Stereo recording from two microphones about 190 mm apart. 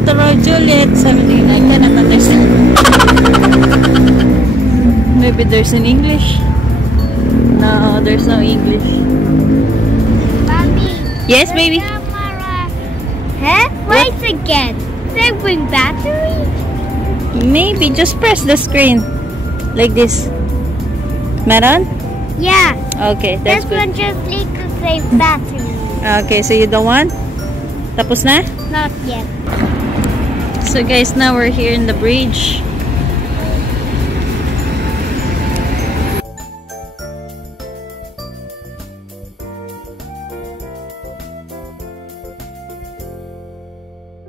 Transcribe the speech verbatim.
Toro Juliet, something I cannot understand. Maybe there's an English. No, there's no English. Mommy. Yes, baby. Camera. Huh? Wait again. They bring battery? Maybe just press the screen like this. Meron? Yeah. Okay, that's good. This one just needs to save battery. Okay, so you don't want? Tapos na? Not yet. So guys, now we're here in the bridge.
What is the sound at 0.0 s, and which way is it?
Music, 35° right (ahead or behind).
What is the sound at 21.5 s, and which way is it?
Speech, 10° right (ahead or behind).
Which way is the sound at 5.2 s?
20° right (ahead or behind).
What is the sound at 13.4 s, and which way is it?
Speech, 5° left (ahead or behind).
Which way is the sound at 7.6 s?
15° right (ahead or behind).